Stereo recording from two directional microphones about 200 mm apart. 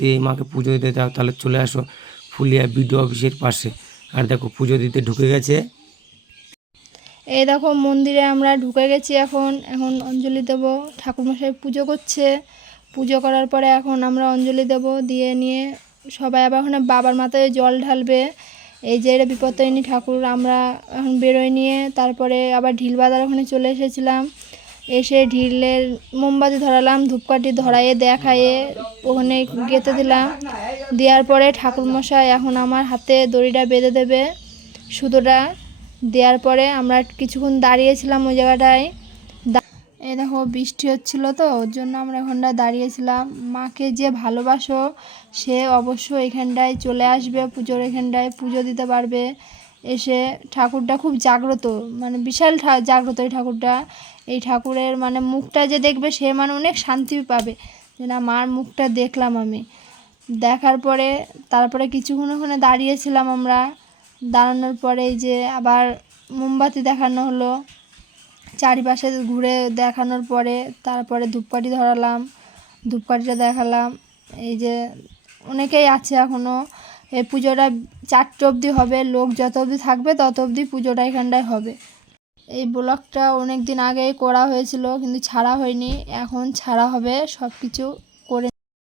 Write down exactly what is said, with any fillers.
এই মাকে পুজো দিতে চাও তাহলে চলে আসো ফুলিয়া বিডিও অফিসের পাশে। আর দেখো পুজো দিতে ঢুকে গেছে। এই দেখো মন্দিরে আমরা ঢুকে গেছি। এখন এখন অঞ্জলি দেব। ঠাকুরমশাই পুজো করছে। পুজো করার পরে এখন আমরা অঞ্জলি দেব, দিয়ে নিয়ে সবাই আবার ওখানে বাবার মাথায় জল ঢালবে। এই যে এটা বিপত্তারিণী ঠাকুর। আমরা এখন বেরোয় নিয়ে তারপরে আবার ঢিল বাঁধার ওখানে চলে এসেছিলাম। এসে ঢিলের মোমবাতি ধরালাম, ধূপকাঠি ধরাইয়ে দেখাইয়ে ওখানে গেঁথে দিলাম। দেওয়ার পরে ঠাকুরমশাই এখন আমার হাতে দড়িটা বেঁধে দেবে, সুতোটা দেওয়ার পরে আমরা কিছুক্ষণ দাঁড়িয়েছিলাম ওই জায়গাটায়। এই দেখো বৃষ্টি হচ্ছিলো তো ওর জন্য আমরা এখানটায় দাঁড়িয়েছিলাম। মাকে যে ভালোবাসো সে অবশ্যই এখানটায় চলে আসবে, পুজোর এখানটায় পুজো দিতে পারবে। এসে ঠাকুরটা খুব জাগ্রত, মানে বিশাল জাগ্রত এই ঠাকুরটা। এই ঠাকুরের মানে মুখটা যে দেখবে সে মানে অনেক শান্তি পাবে, যে না মার মুখটা দেখলাম আমি। দেখার পরে তারপরে কিছুক্ষণ ওখানে দাঁড়িয়েছিলাম আমরা। দাঁড়ানোর পরে এই যে আবার মোমবাতি দেখানো হলো, চারিপাশে ঘুরে দেখানোর পরে তারপরে ধূপকাঠি ধরালাম, ধূপকাঠিটা দেখালাম। এই যে অনেকেই আছে এখনও। এই পুজোটা চারটে অবধি হবে, লোক যত অবধি থাকবে তত অবধি পুজোটা এখানটায় হবে। এই ব্লগটা অনেক দিন আগেই করা হয়েছিল কিন্তু ছাড়া হয়নি, এখন ছাড়া হবে সব কিছু করে।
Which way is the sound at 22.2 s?
40° right (ahead or behind).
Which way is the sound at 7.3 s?
40° right (ahead or behind).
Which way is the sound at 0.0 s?
20° right (ahead or behind).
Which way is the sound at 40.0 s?
40° right (ahead or behind).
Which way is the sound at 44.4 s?
30° right (ahead or behind).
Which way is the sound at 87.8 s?
25° right (ahead or behind).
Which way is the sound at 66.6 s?
30° right (ahead or behind).